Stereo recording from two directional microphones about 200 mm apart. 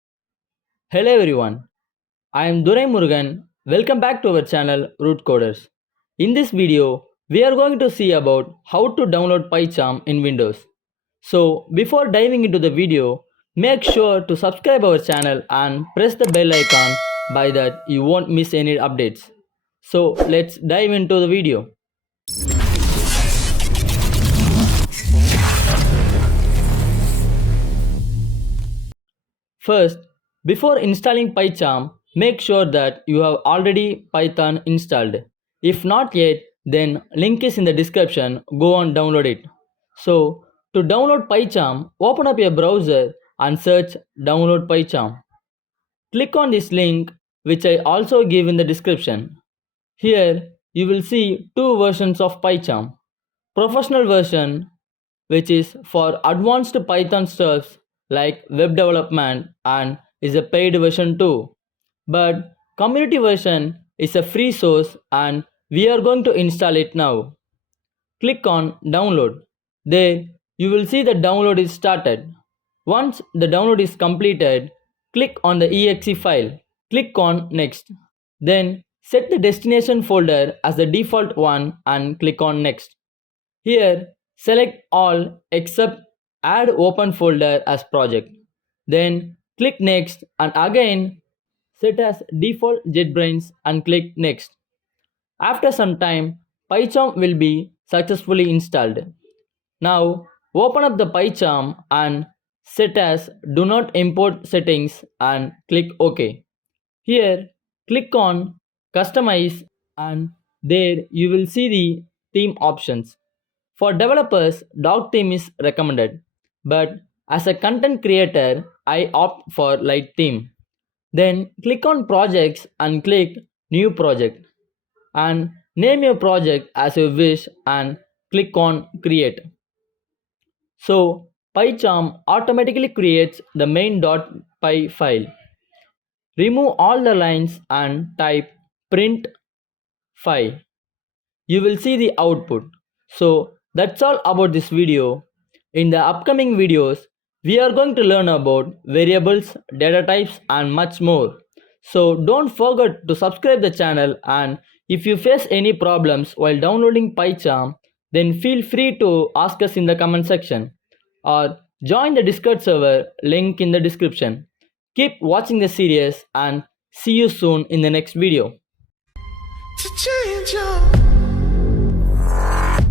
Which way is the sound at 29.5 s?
40° left (ahead or behind).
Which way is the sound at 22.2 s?
Centre (ahead or behind).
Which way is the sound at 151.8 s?
40° left (ahead or behind).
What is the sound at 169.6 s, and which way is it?
Music, centre (ahead or behind).